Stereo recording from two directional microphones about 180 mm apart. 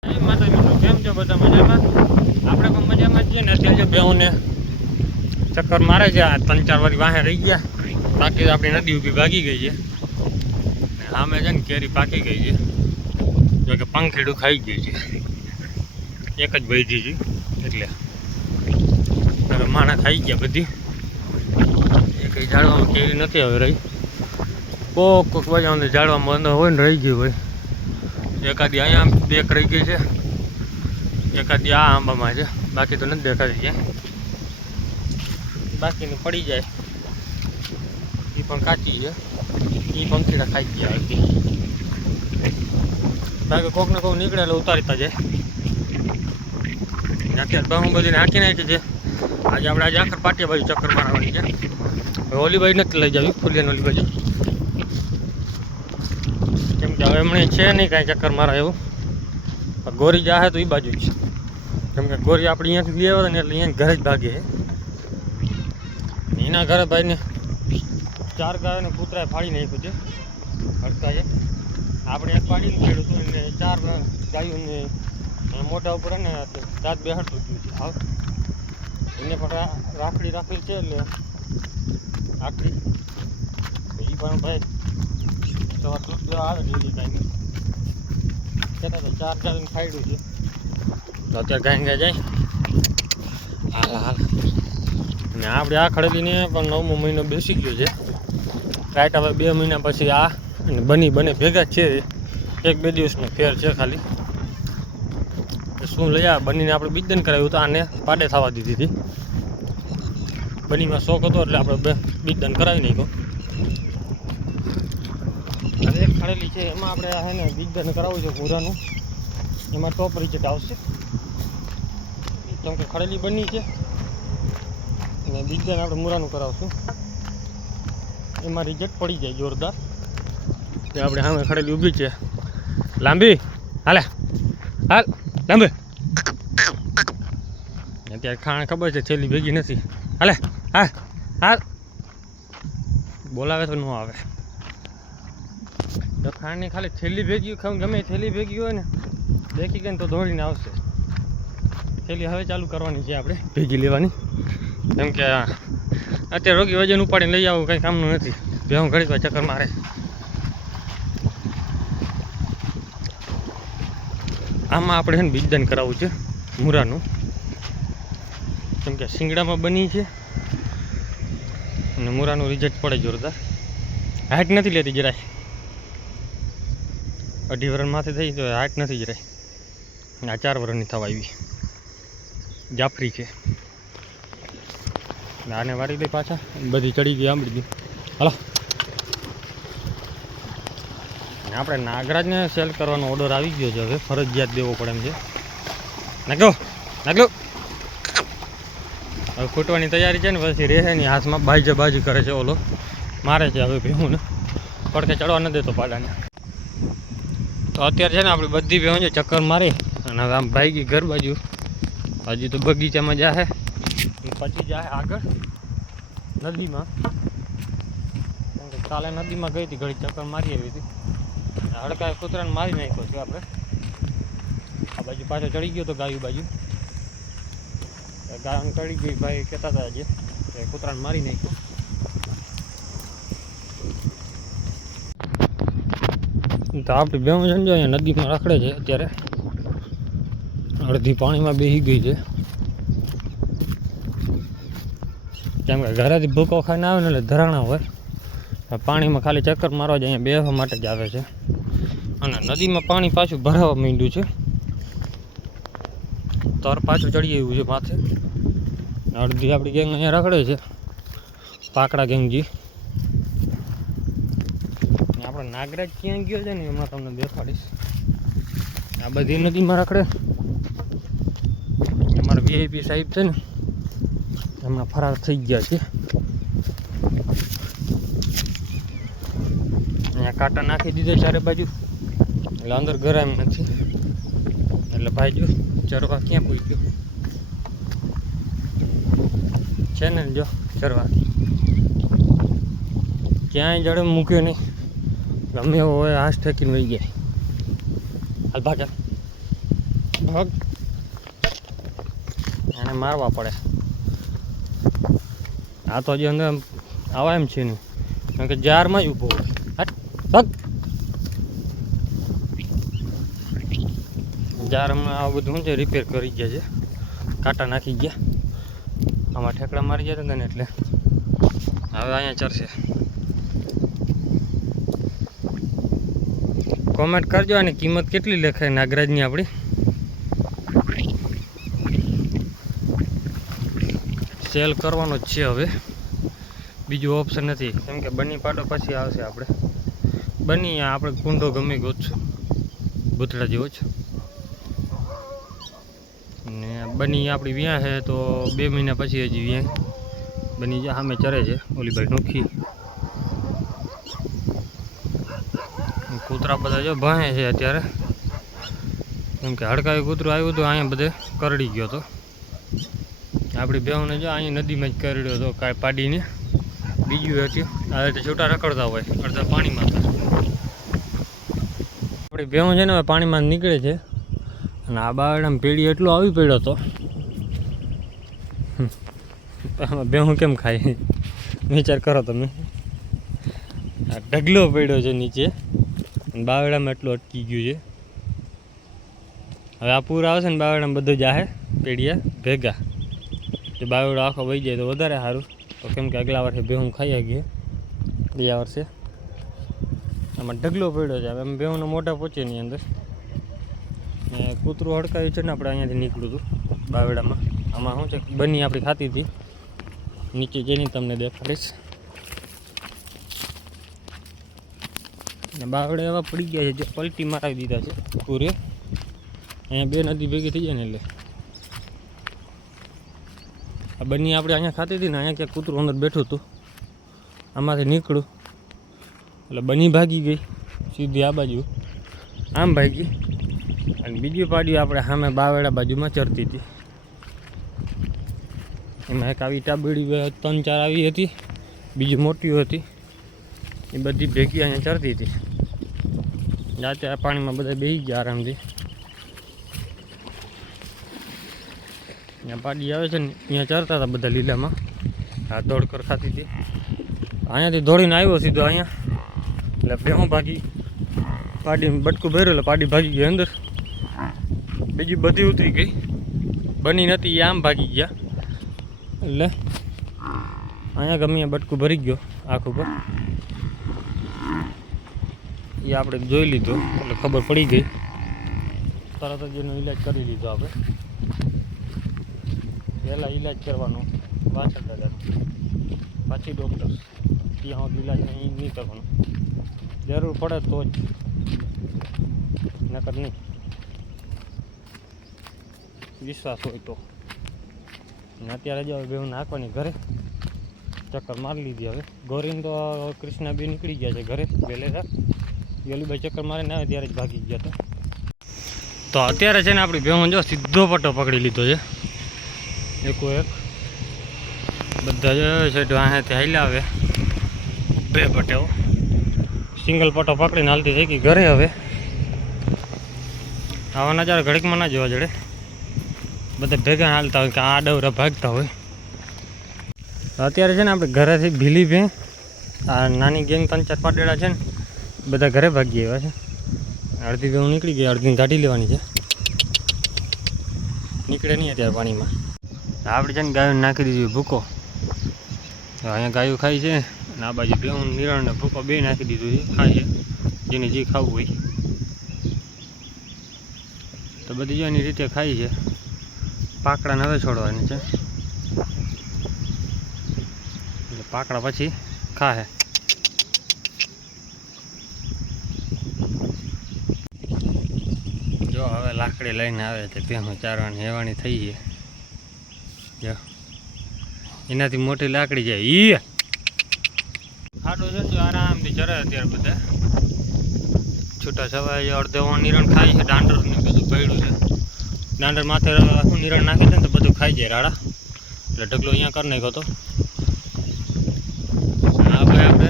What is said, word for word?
માતા મિત્રો કેમ છો બધા મજામાં? આપણે પણ મજામાં છીએ ને. અત્યારે બેઉને ચક્કર મારે છે. આ ત્રણ ચાર વાર વાહે રહી ગયા, બાકી આપણી નદી ઊભી ભાગી ગઈ છે ને સામે છે ને કેરી પાકી ગઈ છે, જો કે પંખીડું ખાઈ ગયું છે. એક જ વૈધી છે એટલે હવે માણા ખાઈ ગયા બધી. એ કંઈ ઝાડવામાં કેરી નથી હવે રહી. કોક કોક બાજુ ઝાડવામાં અંદર હોય ને રહી ગયું હોય. એકાદી અહીંયા બેક રહી ગઈ છે, એકાદી આ આંબામાં છે, બાકી તો નથી દેખાતી ક્યાં. બાકીનું પડી જાય એ પણ કાચી છે, એ પંખીડા ખાઈ ગયા હતી. બાકી કોક ને કોક નીકળે એટલે ઉતારતા જાય. અત્યારે બહુ બધીને હાંકી નાખી છે. આજે આપણે આજે આખર પાટિયા બાજુ ચક્કર મારવાની છે. હવે ઓલી બાજુ નથી લઈ જાવી, ફૂલિયાની ઓલી બાજુ, કેમ કે હવે એમણે છે નહીં કાંઈ ચક્કર મારા એવું. ગોરી જાહે તો એ બાજુ જ, કેમ કે ગોરી આપણે અહીંયાથી લઈ આવે ને એટલે અહીંયા ઘરે જ ભાગે. એના ઘરે ભાઈને ચાર ગાયને કૂતરાએ ફાડી નાખ્યું છે, હડકા છે. આપણે એક પાડીને ખેડૂતું ને ચાર ગાયોને મોઢા ઉપર ને દાંત બેહાડતું થયું છે. હાવ એને પણ રાખડી રાખેલી છે એટલે આખરી એ પણ ભાઈ સવાર દૂધ આવે ડેલી કાંઈ કહેતા હતા ચાર ગાયોને ફાડ્યું છે. તો અત્યારે ગાય ગાય જાય હાલ હાલ. અને આપણે આ ખડેલીને પણ નવમો મહિનો બેસી ગયો છે. રાઈટ હવે બે મહિના પછી આ અને બની બને ભેગા જ છે. એક બે દિવસનો ફેર છે ખાલી. શું લઈ આ બનીને આપણે બીજદન કરાવ્યું તો આને પાડે થવા દીધી હતી. બનીમાં શોખ હતો એટલે આપણે બે બીજદન કરાવી નાખ્યો. હવે એક ખડેલી છે એમાં આપણે હે ને બીજદન કરાવવું છે પૂરાનું. એમાં ટોપ રિઝલ્ટ આવશે કેમ કે ખડેલી બની છે અને બીજદન આપણે મૂરાનું કરાવશું. એમાં રિઝલ્ટ પડી જાય જોરદાર. તે આપણે સામે ખડેલી ઊભી છે લાંબી. હાલે હાલ લાંબી. અત્યારે ખાણ ખબર છે થેલી ભેગી નથી. હાલે હા હાલ બોલાવે તો ન આવે. તો ખાણની ખાલી થેલી ભેગી ગમે થેલી ભેગી હોય ને દેખી ગઈ ને તો દોડીને આવશે. થેલી હવે ચાલુ કરવાની છે આપણે ભેગી લેવાની, કેમ કે અત્યારે રોગી વજન ઉપાડીને લઈ આવું કંઈ કામનું નથી. ભેહું ઘડીક વાર ચક્કર મારે. આમાં આપણે છે ને બીજદાન કરાવવું છે મૂરાનું, કેમ કે શિંગડામાં બની છે અને મૂરાનું રિઝલ્ટ પડે જોરદાર. હાઈટ નથી લેતી જરાય, અઢી વર્ષ માથે થઈ તો હાઈટ નથી જરાય. આ ચાર વર્ષની થવા આવી જાફરી છે. આને વારી દઈ પાછા, બધી ચડી ગઈ આંબળી ગઈ. હાલો આપણે નાગરાજને સેલ કરવાનો ઓર્ડર આવી ગયો છે, હવે ફરજિયાત દેવો પડે એમ છે. નાગલો નાગલો હવે ફૂટવાની તૈયારી છે ને, પછી રહે નહીં હાથમાં બાજી બાજી કરે છે, ઓલો મારે છે હવે ભેહું ને પડખે ચડવા ન દેતો પાડાને. તો અત્યારે છે ને આપણે બધી ભેહું છે ચક્કર મારી અને હવે આમ ભાઈ ગઈ ઘર બાજુ. હજી તો બગીચામાં જાહે, પછી જાય આગળ નદીમાં, કેમ કે કાલે નદીમાં ગઈ હતી, ઘડી ચક્કર મારી આવી હતી. હડકાએ કૂતરાને મારી નાખ્યો છે આપણે. આ બાજુ પાછો ચડી ગયો તો ગાયું બાજુ, ગાયન ચડી ગઈ ભાઈ કહેતા હતા આજે કે કૂતરાને મારી નાખ્યો. તો આપણી બેવું સમજો અહીંયા નદીમાં રખડે છે અત્યારે, અડધી પાણીમાં બેસી ગઈ છે. કેમ કે ઘરેથી ભૂકો ખાઈને આવે ને એટલે ધરાણા હોય, પાણીમાં ખાલી ચક્કર મારવા જ અહીંયા બેસવા માટે જ આવે છે. અને નદીમાં પાણી પાછું ભરાવા માંડ્યું છે, તર પાછું ચડી આવ્યું છે માથે. અડધી આપણી ગેંગ અહીંયા રખડે છે, પાકડા ગેંગજી. આપણો નાગરાજ ક્યાં ગયો છે ને હમણાં તમને દેખાડીશ. આ બધી નદીમાં રખડે. અમારા વીઆઈપી સાહેબ છે ને હમણાં ફરાર થઈ ગયા છે. અહીંયા કાંટા નાખી દીધા ચારે બાજુ, એટલે અંદર ગરામ નથી. એટલે ભાઈ જો ચરવા ક્યાં પૂરી ગયો છે ને, જો ચરવા ક્યાંય જડે મૂક્યો નહીં, ગમે એવો હોય હાથ ઠેકીને વહી ગયા. હાલ ભાગ ભાગ એને મારવા પડે. આ તો હજી અંદર આવા એમ છે નહીં, કારણ કે જારમાં જ ઊભો હોય. હટ જાર હમણાં આ બધું શું છે રિપેર કરી ગયા છે, કાંટા નાખી ગયા, આમાં ઠેકડા મારી ગયા હતા ને એટલે હવે અહીંયા ચરશે. કોમેન્ટ કરજો આની કિંમત કેટલી લખાય નાગરાજની આપણી. સેલ કરવાનો જ છે હવે, બીજું ઓપ્શન નથી, કેમ કે બની પાડો પછી આવશે. આપણે બની આપણે કુંડો ગમે ગોતશું ભૂતળા જેવો જ, ને બની આપણી વ્યાં છે તો બે મહિના પછી હજી વ્યાં બની જાય. સામે ચરે છે ઓલી ભાઈ નોખી. કૂતરા બધા જો ભાંહે છે અત્યારે, કેમ કે હડકાવી કૂતરું આવ્યું હતું અહીંયા બધે કરડી ગયો હતો. આપણી બેવને જો અહીંયા નદીમાં જ કરડ્યો હતો કાંઈ પાડીને, બીજું હતું આ રીતે છૂટા રખડતા હોય અડધા પાણીમાં. આપણી બેવ છે ને હવે પાણીમાં નીકળે છે, અને આ બાવડામાં પેઢી એટલો આવી પડ્યો હતો. બેહું કેમ ખાય વિચાર કરો તમે. આ ઢગલો પડ્યો છે નીચે, બાવડામાં એટલું અટકી ગયું છે. હવે આ પૂર આવશે ને બાવડામાં બધું જાહે પેઢિયા ભેગા. જો બાવડો આખો વહી જાય તો વધારે સારું, તો કેમ કે આગલા વર્ષે બેહું ખાઈ ગયો ગયા વર્ષે. આમાં ઢગલો પડ્યો છે, હવે એમ બેહુંનો મોટા પહોંચે નહીં અંદર. ને કૂતરું હડકાયું છે ને આપણે અહીંયાથી નીકળ્યું હતું બાવડામાં. આમાં શું છે બની આપણી ખાતી હતી નીચે, જેની તમને દેખાડીશ. ને બાવડે એવા પડી ગયા છે જે પલટી મારાવી દીધા છે પૂરે. અહીંયા બે નદી ભેગી થઈ જાય ને એટલે આ બની આપણે અહીંયા ખાતી હતી ને, અહીંયા ક્યાંક કૂતરું અંદર બેઠું હતું, આમાંથી નીકળું એટલે બની ભાગી ગઈ સીધી આ બાજુ, આમ ભાગી. અને બીજી પાડી આપણે સામે બાવેડા બાજુમાં ચરતી હતી. એમાં એક આવી ટાબડી ત્રણ ચાર આવી હતી, બીજી મોટી હતી, એ બધી ભેગી અહીંયા ચરતી હતી. જાતે આ પાણીમાં બધા બેસી ગયા આરામથી. અહીંયા પાડી આવે છે ને અહીંયા ચરતા હતા બધા લીલામાં, આ દોડ કર ખાતી હતી. અહીંયાથી દોડીને આવ્યો સીધો અહીંયા, એટલે ભેહું ભાગી પાડીને બટકું ભર્યું એટલે પાડી ભાગી ગઈ અંદર. બીજી બધી ઉતરી ગઈ, બની નથી એ આમ ભાગી ગયા. એટલે અહીંયા ગમે બટકું ભરી ગયો આંખ ઉપર, એ આપણે જોઈ લીધો એટલે ખબર પડી ગઈ, તરત જ એનો ઈલાજ કરી લીધો આપણે. પહેલાં ઈલાજ કરવાનો વાછળ દાદાનો, પછી ડૉક્ટર, ત્યાં સુધી ઈલાજ અહીં નહીં કરવાનો, જરૂર પડે તો જ, નકર નહીં. વિશ્વાસ હોય તો. ને અત્યારે જો બેહું નાખવાની ઘરે ચક્કર મારી લીધી. હવે ગોરીને તો કૃષ્ણા બે નીકળી ગયા છે ઘરે વહેલેરા, ગેલીભાઈ ચક્કર મારીને આવે ત્યારે જ ભાગી ગયા હતા. તો અત્યારે છે ને આપણી બેહું જો સીધો પટ્ટો પકડી લીધો છે એકો એક. બધા જો છે અહીંયાથી હાલ્યા આવે બે પટ્ટેઓ, સિંગલ પટ્ટો પકડીને હાલતી થઈ ગઈ ઘરે. હવે આવા નજારા ઘડીકમાં ના જોવા જડે, બધા ભેગા હાલતા હોય કે આ ડવરા ભાગતા હોય. અત્યારે છે ને આપણે ઘરેથી ભીલી ભે આ નાની ગેંગ ત્રણ ચાર પાડેડા છે ને બધા ઘરે ભાગી આવ્યા છે. અડધી ભેવું નીકળી ગઈ, અડધી કાઢી લેવાની છે, નીકળે નહીં અત્યારે પાણીમાં. આપણે છે ને ગાયો નાખી દીધી ભૂકો, અહીંયા ગાયો ખાઈ છે અને આ બાજુ ભેવું નિરણ ભૂકો બે નાખી દીધું છે, ખાય છે જેને જે ખાવું હોય. તો બધી જો એની રીતે ખાઈ છે. પાકડાને હવે છોડવાની છે, એટલે પાકડા પછી ખાહે. જો હવે લાકડી લઈને આવે છે ભેંસો ચારવાની હેવાની થઈ છે. જો એનાથી મોટી લાકડી જાય ઈ ખાડો છે જો આરામથી ચરે અત્યારે બધા છૂટા છવાય. અડધો નિરણ ખાય છે, દાંડર ને બધું પડ્યું છે. દાંડર માથે શું નિરણ નાખી દે ને તો બધું ખાઈ જાય રાડા, એટલે ઢગલો અહીંયા કરી નાખ્યો હતો. હા ભાઈ આપણે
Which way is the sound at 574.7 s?
Centre (ahead or behind).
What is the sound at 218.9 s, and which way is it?
Speech, 10° left (ahead or behind).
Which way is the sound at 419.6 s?
35° right (ahead or behind).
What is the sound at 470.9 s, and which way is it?
Speech, 15° right (ahead or behind).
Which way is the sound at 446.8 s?
5° right (ahead or behind).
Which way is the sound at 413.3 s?
25° right (ahead or behind).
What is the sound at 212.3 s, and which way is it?
Speech, 10° left (ahead or behind).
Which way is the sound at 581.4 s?
10° left (ahead or behind).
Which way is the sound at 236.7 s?
15° right (ahead or behind).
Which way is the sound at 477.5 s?
55° left (ahead or behind).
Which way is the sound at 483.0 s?
20° left (ahead or behind).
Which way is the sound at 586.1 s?
50° left (ahead or behind).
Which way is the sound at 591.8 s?
Centre (ahead or behind).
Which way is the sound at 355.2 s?
Centre (ahead or behind).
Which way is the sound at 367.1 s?
15° left (ahead or behind).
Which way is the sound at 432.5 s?
10° right (ahead or behind).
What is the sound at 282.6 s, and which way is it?
Speech, 25° right (ahead or behind).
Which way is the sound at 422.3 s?
10° left (ahead or behind).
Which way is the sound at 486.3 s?
10° left (ahead or behind).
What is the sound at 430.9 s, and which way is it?
Speech, 40° right (ahead or behind).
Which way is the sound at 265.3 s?
10° left (ahead or behind).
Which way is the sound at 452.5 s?
5° right (ahead or behind).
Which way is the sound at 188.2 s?
35° right (ahead or behind).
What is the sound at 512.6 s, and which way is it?
Insect, 45° left (ahead or behind).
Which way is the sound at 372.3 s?
5° right (ahead or behind).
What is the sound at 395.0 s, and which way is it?
Speech, 15° right (ahead or behind).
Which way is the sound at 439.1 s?
15° right (ahead or behind).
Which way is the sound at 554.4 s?
10° right (ahead or behind).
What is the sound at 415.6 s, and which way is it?
Speech, 20° right (ahead or behind).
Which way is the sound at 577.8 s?
10° right (ahead or behind).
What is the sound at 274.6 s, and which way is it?
Speech, 15° right (ahead or behind).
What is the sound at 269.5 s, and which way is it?
Speech, 25° left (ahead or behind).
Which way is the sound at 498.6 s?
10° left (ahead or behind).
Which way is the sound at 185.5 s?
5° right (ahead or behind).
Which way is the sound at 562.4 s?
10° right (ahead or behind).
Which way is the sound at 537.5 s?
35° right (ahead or behind).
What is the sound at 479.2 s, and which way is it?
Speech, 10° left (ahead or behind).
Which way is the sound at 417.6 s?
15° right (ahead or behind).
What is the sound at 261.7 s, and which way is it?
Speech, 30° right (ahead or behind).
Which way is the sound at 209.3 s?
30° left (ahead or behind).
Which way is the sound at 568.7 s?
10° right (ahead or behind).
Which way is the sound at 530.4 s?
15° right (ahead or behind).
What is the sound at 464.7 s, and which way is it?
Speech, 15° right (ahead or behind).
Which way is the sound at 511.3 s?
30° left (ahead or behind).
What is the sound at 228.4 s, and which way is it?
Speech, 15° left (ahead or behind).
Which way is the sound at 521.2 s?
20° left (ahead or behind).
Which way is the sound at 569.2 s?
5° right (ahead or behind).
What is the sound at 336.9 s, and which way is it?
Speech, centre (ahead or behind).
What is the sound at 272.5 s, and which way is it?
Speech, 15° right (ahead or behind).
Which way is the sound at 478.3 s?
65° left (ahead or behind).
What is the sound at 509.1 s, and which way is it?
Speech, centre (ahead or behind).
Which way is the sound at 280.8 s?
20° left (ahead or behind).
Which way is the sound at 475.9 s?
10° right (ahead or behind).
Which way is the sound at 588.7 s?
30° left (ahead or behind).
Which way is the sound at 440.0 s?
35° right (ahead or behind).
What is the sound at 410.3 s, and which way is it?
Speech, 30° right (ahead or behind).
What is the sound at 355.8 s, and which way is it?
Speech, centre (ahead or behind).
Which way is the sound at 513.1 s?
40° left (ahead or behind).